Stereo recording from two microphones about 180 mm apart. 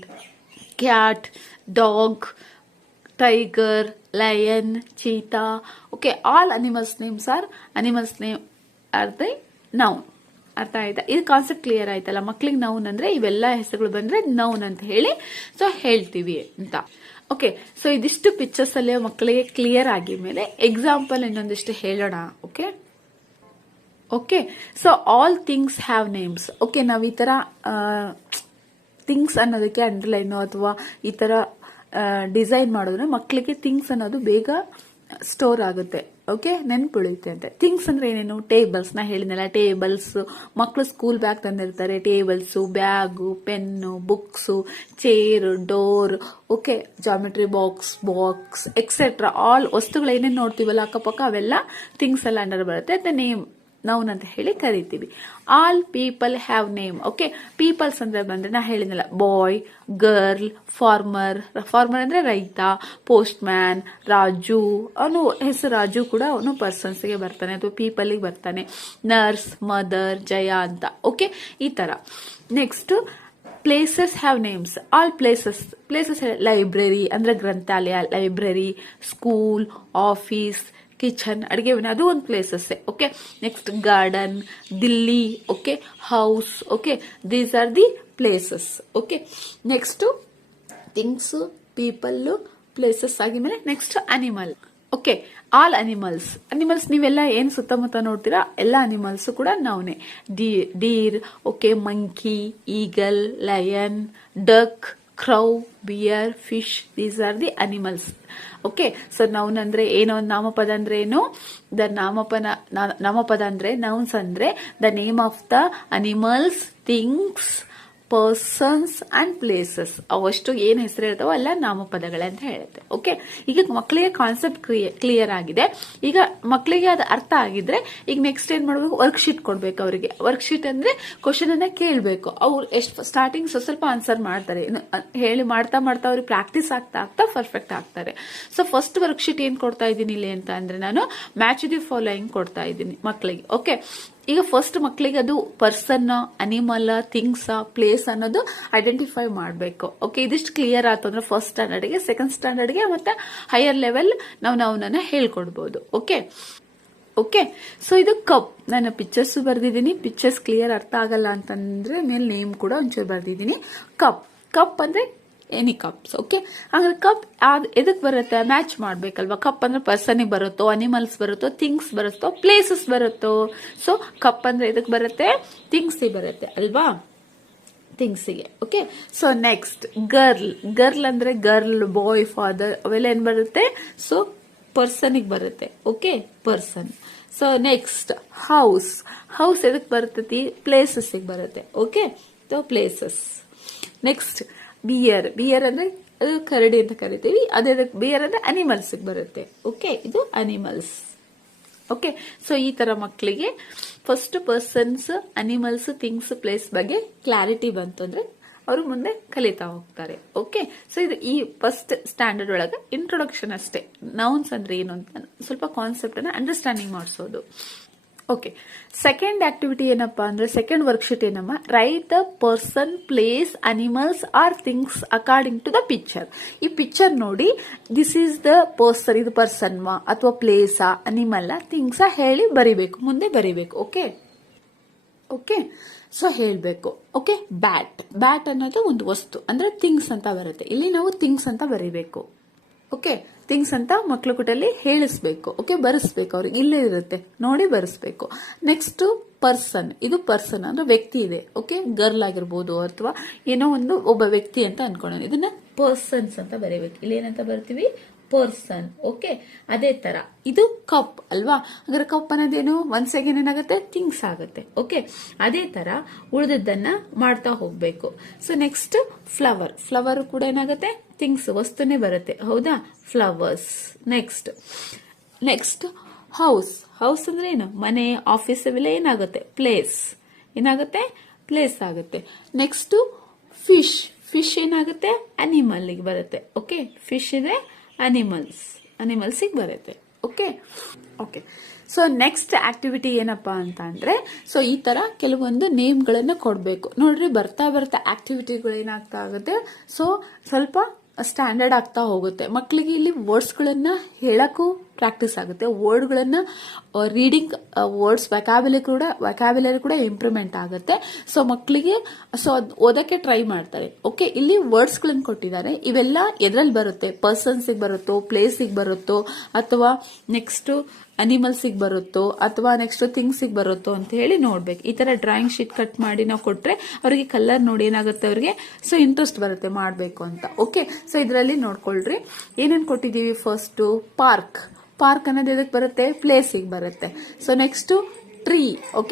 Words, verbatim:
cat, dog, tiger, lion, cheetah. Okay, all animals names are animals name are the noun. ಅರ್ಥ ಆಯ್ತಾ? ಇದು concept clear ಆಯ್ತಲ್ಲ ಮಕ್ಳಿಗೆ? Noun ಅಂದ್ರೆ ಇವೆಲ್ಲ ಹೆಸರುಗಳು ಬಂದ್ರೆ ನೌನ್ ಅಂತ ಹೇಳಿ ಸೊ ಹೇಳ್ತೀವಿ ಅಂತ. ಓಕೆ, ಸೊ ಇದಿಷ್ಟು ಪಿಕ್ಚರ್ಸ್ ಅಲ್ಲಿ ಮಕ್ಕಳಿಗೆ ಕ್ಲಿಯರ್ ಆಗಿದ್ಮೇಲೆ ಎಕ್ಸಾಂಪಲ್ ಇನ್ನೊಂದಿಷ್ಟು ಹೇಳೋಣ. Okay okay so all things have names. Okay, ನಾವ್ ಈ ತರ ಥಿಂಗ್ಸ್ ಅನ್ನೋದಕ್ಕೆ ಅಂಡರ್ಲೈನ್ ಅಥವಾ ಈ ತರ ಡಿಸೈನ್ ಮಾಡಿದ್ರೆ ಮಕ್ಕಳಿಗೆ ಥಿಂಗ್ಸ್ ಅನ್ನೋದು ಬೇಗ ಸ್ಟೋರ್ ಆಗುತ್ತೆ. ಓಕೆ, ನೆನ್ಪುಳಿಯುತ್ತೆ ಅಂತ. ಥಿಂಗ್ಸ್ ಅಂದ್ರೆ ಏನೇನು? ಟೇಬಲ್ಸ್, ನಾ ಹೇಳಿದ್ನಲ್ಲ ಟೇಬಲ್ಸ್. ಮಕ್ಕಳು school bag ತಂದಿರ್ತಾರೆ, tables, bag, pen, books, chair, door, okay, geometry box, box etcetera all ವಸ್ತುಗಳು ಏನೇನು ನೋಡ್ತೀವಲ್ಲ ಅಕ್ಕಪಕ್ಕ ಅವೆಲ್ಲ ಥಿಂಗ್ಸ್ ಎಲ್ಲ ಅಂಡರ್ ಬರುತ್ತೆ. ಅದ ನೇಮ್ ನೌನ್ ಅಂತ ಹೇಳಿ ಕರಿತೀವಿ. All people have name. Okay, people's ಅಂದ್ರೆ ಬಂದ್ರೆ ನಾ ಹೇಳಿದ್ನಲ್ಲ ಬಾಯ್, ಗರ್ಲ್, ಫಾರ್ಮರ್. ಫಾರ್ಮರ್ ಅಂದ್ರೆ ರೈತ, ಪೋಸ್ಟ್ ಮ್ಯಾನ್, ರಾಜು ಅವನು ಹೆಸರು ರಾಜು ಕೂಡ ಅವನು ಪರ್ಸನ್ಸ್ಗೆ ಬರ್ತಾನೆ ಅಥವಾ ಪೀಪಲ್ಗೆ ಬರ್ತಾನೆ. ನರ್ಸ್, ಮದರ್, ಜಯ ಅಂತ. ಓಕೆ, ಈ ತರ. Next places have names. All places. Places library ಅಂದ್ರೆ ಗ್ರಂಥಾಲಯ, ಲೈಬ್ರರಿ, ಸ್ಕೂಲ್, ಆಫೀಸ್, ಕಿಚನ್, ಅಡಿಗೆ ಮನೆ, ಅದು ಒಂದು places. Okay, next garden, Delhi, okay, house. Okay, these are the places. Okay, next things, people, places ಆಗಿದ್ಮೇಲೆ next animal. Okay, all animals. Animals ನೀವೆಲ್ಲ ಏನ್ ಸುತ್ತಮುತ್ತ ನೋಡ್ತೀರಾ ಎಲ್ಲ ಅನಿಮಲ್ಸ್ ಕೂಡ ನಾವ್ನೆ. Deere, okay, monkey, eagle, lion, duck, crow, beer, fish. These are the animals. Okay, so noun ಅಂದ್ರೆ ಏನೋ, ನಾಮಪದ ಅಂದ್ರೆ ಏನು? ದ ನಾಮಪದ ನಾಮಪದ ಅಂದ್ರೆ ನೌನ್ಸ್ ಅಂದ್ರೆ the name of the animals, things, persons and places. ಅವಷ್ಟು ಏನ್ ಹೆಸರು ಇರ್ತಾವೋ ಎಲ್ಲ ನಾಮಪದಗಳೇ ಅಂತ ಹೇಳುತ್ತೆ. ಓಕೆ, ಈಗ ಮಕ್ಕಳಿಗೆ ಕಾನ್ಸೆಪ್ಟ್ ಕ್ಲಿಯರ್ ಆಗಿದೆ. ಈಗ ಮಕ್ಕಳಿಗೆ ಅದು ಅರ್ಥ ಆಗಿದ್ರೆ ಈಗ ನೆಕ್ಸ್ಟ್ ಏನ್ ಮಾಡ್ಬೇಕು? ವರ್ಕ್ಶೀಟ್ ಕೊಡ್ಬೇಕು ಅವರಿಗೆ. ವರ್ಕ್ಶೀಟ್ ಅಂದ್ರೆ ಕ್ವಶನ್ ಅನ್ನ ಕೇಳಬೇಕು. ಅವ್ರು ಎಷ್ಟು ಸ್ಟಾರ್ಟಿಂಗ್ ಸ್ವಲ್ಪ ಆನ್ಸರ್ ಮಾಡ್ತಾರೆ, ಹೇಳಿ ಮಾಡ್ತಾ ಮಾಡ್ತಾ ಅವ್ರಿಗೆ ಪ್ರಾಕ್ಟೀಸ್ ಆಗ್ತಾ ಆಗ್ತಾ ಪರ್ಫೆಕ್ಟ್ ಆಗ್ತಾರೆ. ಸೊ ಫಸ್ಟ್ ವರ್ಕ್ಶೀಟ್ ಏನ್ ಕೊಡ್ತಾ ಇದ್ದೀನಿ ಇಲ್ಲಿ ಅಂತ ಅಂದ್ರೆ ನಾನು ಮ್ಯಾಚ್ ದಿ ಫಾಲೋಯಿಂಗ್ ಕೊಡ್ತಾ ಇದ್ದೀನಿ ಮಕ್ಕಳಿಗೆ. ಓಕೆ, ಈಗ ಫಸ್ಟ್ ಮಕ್ಕಳಿಗೆ ಅದು ಪರ್ಸನ್, ಅನಿಮಲ್, ಥಿಂಗ್ಸ್, ಪ್ಲೇಸ್ ಅನ್ನೋದು ಐಡೆಂಟಿಫೈ ಮಾಡಬೇಕು. ಓಕೆ, ಇದಿಷ್ಟು ಕ್ಲಿಯರ್ ಆಯ್ತು ಅಂದ್ರೆ ಫಸ್ಟ್ ಸ್ಟ್ಯಾಂಡರ್ಡ್ಗೆ, ಸೆಕೆಂಡ್ ಸ್ಟ್ಯಾಂಡರ್ಡ್ಗೆ ಮತ್ತೆ ಹೈಯರ್ ಲೆವೆಲ್ ನಾವು ನಾವನ್ನ ಹೇಳ್ಕೊಡ್ಬಹುದು. ಓಕೆ ಓಕೆ ಸೊ ಇದು ಕಪ್. ನಾನು ಪಿಕ್ಚರ್ಸ್ ಬರ್ದಿದ್ದೀನಿ. ಪಿಕ್ಚರ್ಸ್ ಕ್ಲಿಯರ್ ಅರ್ಥ ಆಗಲ್ಲ ಅಂತಂದ್ರೆ ಮೇಲೆ ನೇಮ್ ಕೂಡ ಒಂಚೂರು ಬರ್ದಿದ್ದೀನಿ. ಕಪ್. ಕಪ್ ಅಂದ್ರೆ ಎನಿ ಕಪ್ಸ್. ಓಕೆ, ಹಂಗಾರೆ ಕಪ್ ಎದಕ್ ಬರುತ್ತೆ? ಮ್ಯಾಚ್ ಮಾಡ್ಬೇಕಲ್ವಾ? ಕಪ್ ಅಂದ್ರೆ ಪರ್ಸನ್ ಬರುತ್ತೋ, ಅನಿಮಲ್ಸ್ ಬರುತ್ತೋ, ಥಿಂಗ್ಸ್ ಬರುತ್ತೋ, ಪ್ಲೇಸಸ್ ಬರುತ್ತೋ. ಸೊ ಕಪ್ ಅಂದ್ರೆ ಎದಕ್ ಬರುತ್ತೆ? ಥಿಂಗ್ಸ್ ಬರುತ್ತೆ ಅಲ್ವಾ? ಥಿಂಗ್ಸಿಗೆ. Okay, so next girl. Girl ಅಂದ್ರೆ ಗರ್ಲ್, ಬಾಯ್, ಫಾದರ್ ಅವೆಲ್ಲ ಏನ್ ಬರುತ್ತೆ? ಸೊ ಪರ್ಸನ್ಗೆ ಬರುತ್ತೆ. Okay, person. So next house. House ಎದಕ್ ಬರ್ತೈತಿ? ಪ್ಲೇಸಸ್ ಬರುತ್ತೆ. Okay, so places. Next beer. Beer ಅಂದ್ರೆ ಅದು ಕರಡಿ ಅಂತ ಕರಿತೀವಿ. ಅದೇ ಬಿಯರ್ ಅಂದ್ರೆ ಅನಿಮಲ್ಸ್ ಬರುತ್ತೆ. ಓಕೆ, ಇದು ಅನಿಮಲ್ಸ್. ಓಕೆ, ಸೊ ಈ ತರ ಮಕ್ಕಳಿಗೆ first persons, animals, things, place ಬಗ್ಗೆ ಕ್ಲಾರಿಟಿ ಬಂತು ಅಂದ್ರೆ ಅವರು ಮುಂದೆ ಕಲಿತಾ ಹೋಗ್ತಾರೆ. ಓಕೆ, ಸೊ ಇದು ಈ ಫಸ್ಟ್ ಸ್ಟ್ಯಾಂಡರ್ಡ್ ಒಳಗೆ ಇಂಟ್ರೊಡಕ್ಷನ್ ಅಷ್ಟೇ. ನೌನ್ಸ್ ಅಂದ್ರೆ ಏನು ಅಂತ ಸ್ವಲ್ಪ ಕಾನ್ಸೆಪ್ಟ್ ಅನ್ನ ಅಂಡರ್ಸ್ಟ್ಯಾಂಡಿಂಗ್ ಮಾಡಿಸೋದು. ಓಕೆ, ಸೆಕೆಂಡ್ ಆಕ್ಟಿವಿಟಿ ಏನಪ್ಪಾ ಅಂದ್ರೆ, ಸೆಕೆಂಡ್ ವರ್ಕ್ಶೀಟ್ ಏನಮ್ಮ, right the person, place, animals are things according to the picture. ಈ ಪಿಕ್ಚರ್ ನೋಡಿ ದಿಸ್ ಈಸ್ ದ ಪರ್ಸನ್, ಇದು ಪರ್ಸನ್ ಅಥವಾ ಪ್ಲೇಸಾ, ಅನಿಮಲ್, ಥಿಂಗ್ಸಾ ಹೇಳಿ ಬರಿಬೇಕು, ಮುಂದೆ ಬರಿಬೇಕು. ಓಕೆ ಓಕೆ ಸೊ ಹೇಳಬೇಕು. Okay, bat. ಬ್ಯಾಟ್ ಅನ್ನೋದು ಒಂದು ವಸ್ತು ಅಂದ್ರೆ ಥಿಂಗ್ಸ್ ಅಂತ ಬರುತ್ತೆ. ಇಲ್ಲಿ ನಾವು ಥಿಂಗ್ಸ್ ಅಂತ ಬರಿಬೇಕು. ಓಕೆ, ಥಿಂಗ್ಸ್ ಅಂತ ಮಕ್ಕಳು ಕೂಟಲ್ಲಿ ಹೇಳಿಸ್ಬೇಕು. ಓಕೆ, ಬರೆಸ್ಬೇಕು. ಅವ್ರಿಗೆ ಇಲ್ಲೇ ಇರುತ್ತೆ ನೋಡಿ ಬರೆಸ್ಬೇಕು. Next person. ಇದು ಪರ್ಸನ್ ಅಂದ್ರೆ ವ್ಯಕ್ತಿ ಇದೆ. ಓಕೆ, ಗರ್ಲ್ ಆಗಿರ್ಬೋದು ಅಥವಾ ಏನೋ ಒಂದು ಒಬ್ಬ ವ್ಯಕ್ತಿ ಅಂತ ಅನ್ಕೊಳ್ಳೋಣ. ಇದನ್ನ ಪರ್ಸನ್ಸ್ ಅಂತ ಬರೀಬೇಕು. ಇಲ್ಲಿ ಏನಂತ ಬರ್ತೀವಿ? ಪರ್ಸನ್. ಓಕೆ, ಅದೇ ತರ ಇದು ಕಪ್ ಅಲ್ವಾ? ಹಾಗಾದ್ರೆ ಕಪ್ ಅನ್ನೋದೇನು ಒನ್ಸ್ ಅಗೇನ್ ಏನಾಗುತ್ತೆ? ಥಿಂಗ್ಸ್ ಆಗುತ್ತೆ. ಓಕೆ, ಅದೇ ತರ ಉಳಿದದ್ದನ್ನ ಮಾಡ್ತಾ ಹೋಗ್ಬೇಕು. So next flower. ಫ್ಲವರ್ ಕೂಡ ಏನಾಗುತ್ತೆ? ಥಿಂಗ್ಸ್, ವಸ್ತುನೇ ಬರುತ್ತೆ. ಹೌದಾ? Flowers. Next next house. House ಅಂದ್ರೆ ಏನು? ಮನೆ, ಆಫೀಸ್ ಅವೆಲ್ಲ ಏನಾಗುತ್ತೆ? ಪ್ಲೇಸ್. ಏನಾಗುತ್ತೆ? ಪ್ಲೇಸ್ ಆಗುತ್ತೆ. Next fish. ಫಿಶ್ ಏನಾಗುತ್ತೆ? ಅನಿಮಲ್ ಗೆ ಬರುತ್ತೆ. ಓಕೆ, ಫಿಶ್ ಇದೆ ಅನಿಮಲ್ಸ್, ಅನಿಮಲ್ಸ್ ಬರುತ್ತೆ. Okay okay so next activity ಏನಪ್ಪಾ ಅಂತ ಅಂದ್ರೆ, ಸೊ ಈ ತರ ಕೆಲವೊಂದು ನೇಮ್ ಗಳನ್ನ ಕೊಡ್ಬೇಕು. ನೋಡ್ರಿ, ಬರ್ತಾ ಬರ್ತಾ ಆಕ್ಟಿವಿಟಿಗಳು ಏನಾಗ್ತಾ ಆಗುತ್ತೆ, ಸೊ ಸ್ವಲ್ಪ ಸ್ಟ್ಯಾಂಡರ್ಡ್ ಆಗ್ತಾ ಹೋಗುತ್ತೆ. ಮಕ್ಕಳಿಗೆ ಇಲ್ಲಿ ವರ್ಡ್ಸ್ ಗಳನ್ನ ಹೇಳಕ್ಕೂ ಪ್ರಾಕ್ಟೀಸ್ ಆಗುತ್ತೆ. ವರ್ಡ್ ಗಳನ್ನ ರೀಡಿಂಗ್ ವರ್ಡ್ಸ್ ವ್ಯಾಕ್ಯಾಬುಲರಿ ಕೂಡ ವ್ಯಾಕ್ಯಾಬುಲರಿ ಕೂಡ ಇಂಪ್ರೂವ್ಮೆಂಟ್ ಆಗುತ್ತೆ. ಸೊ ಮಕ್ಕಳಿಗೆ ಸೊ ಓದಕ್ಕೆ ಟ್ರೈ ಮಾಡ್ತಾರೆ. ಓಕೆ, ಇಲ್ಲಿ ವರ್ಡ್ಸ್ ಗಳನ್ನ ಕೊಟ್ಟಿದ್ದಾರೆ. ಇವೆಲ್ಲ ಎದ್ರಲ್ಲಿ ಬರುತ್ತೆ? ಪರ್ಸನ್ಸ್ ಬರುತ್ತೋ, ಪ್ಲೇಸ್ ಬರುತ್ತೋ, ಅಥವಾ ನೆಕ್ಸ್ಟ್ ಅನಿಮಲ್ಸ್ ಬರುತ್ತೋ, ಅಥವಾ ನೆಕ್ಸ್ಟ್ ಥಿಂಗ್ಸ್ ಬರುತ್ತೋ ಅಂತ ಹೇಳಿ ನೋಡ್ಬೇಕು. ಈ ತರ ಡ್ರಾಯಿಂಗ್ ಶೀಟ್ ಕಟ್ ಮಾಡಿ ನಾವು ಕೊಟ್ರೆ ಅವರಿಗೆ ಕಲರ್ ನೋಡಿ ಏನಾಗುತ್ತೆ, ಅವ್ರಿಗೆ ಸೊ ಇಂಟ್ರೆಸ್ಟ್ ಬರುತ್ತೆ ಮಾಡ್ಬೇಕು ಅಂತ. ಓಕೆ, ಸೊ ಇದರಲ್ಲಿ ನೋಡ್ಕೊಳ್ರಿ ಏನೇನ್ ಕೊಟ್ಟಿದೀವಿ. First park. ಪಾರ್ಕ್ ಅನ್ನೋದು ಎದಕ್ಕೆ ಬರುತ್ತೆ? ಪ್ಲೇಸಿಗೆ ಬರುತ್ತೆ. So next tree. ಓಕೆ,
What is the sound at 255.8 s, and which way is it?
A woman's voice, 55° left (ahead or behind).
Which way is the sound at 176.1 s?
30° left (ahead or behind).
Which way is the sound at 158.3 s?
10° left (ahead or behind).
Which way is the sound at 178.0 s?
30° left (ahead or behind).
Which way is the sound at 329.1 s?
25° left (ahead or behind).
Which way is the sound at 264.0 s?
45° left (ahead or behind).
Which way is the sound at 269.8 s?
25° left (ahead or behind).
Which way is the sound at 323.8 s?
40° left (ahead or behind).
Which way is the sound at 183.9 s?
25° left (ahead or behind).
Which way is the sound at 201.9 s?
10° left (ahead or behind).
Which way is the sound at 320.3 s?
40° left (ahead or behind).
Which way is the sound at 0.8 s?
5° left (ahead or behind).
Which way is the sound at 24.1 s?
5° left (ahead or behind).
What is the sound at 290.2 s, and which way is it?
Speech, 15° left (ahead or behind).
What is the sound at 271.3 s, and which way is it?
A woman's voice, 55° left (ahead or behind).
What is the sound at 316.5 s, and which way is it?
A woman's voice, 25° left (ahead or behind).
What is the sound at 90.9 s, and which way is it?
Speech, 20° left (ahead or behind).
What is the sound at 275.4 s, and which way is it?
A woman's voice, 30° left (ahead or behind).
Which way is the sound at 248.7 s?
20° left (ahead or behind).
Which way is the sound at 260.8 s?
25° left (ahead or behind).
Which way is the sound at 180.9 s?
10° left (ahead or behind).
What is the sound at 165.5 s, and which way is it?
Speech, 25° left (ahead or behind).